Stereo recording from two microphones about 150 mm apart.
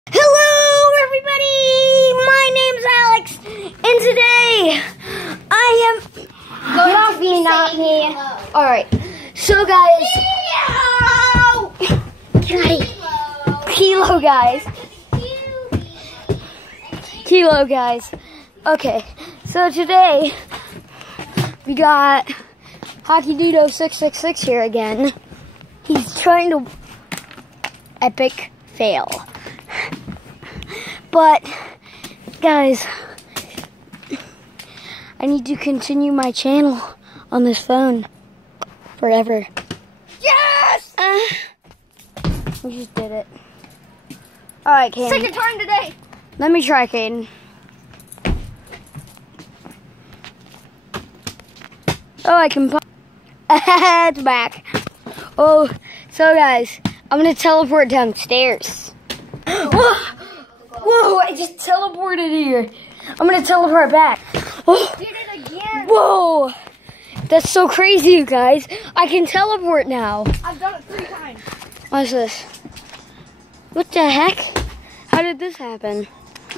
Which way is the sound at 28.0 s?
20° left (ahead or behind).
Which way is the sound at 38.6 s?
35° right (ahead or behind).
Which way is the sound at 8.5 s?
Centre (ahead or behind).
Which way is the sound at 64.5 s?
Centre (ahead or behind).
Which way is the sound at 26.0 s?
10° right (ahead or behind).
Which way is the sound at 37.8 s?
30° right (ahead or behind).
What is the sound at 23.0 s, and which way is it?
Speech, 25° right (ahead or behind).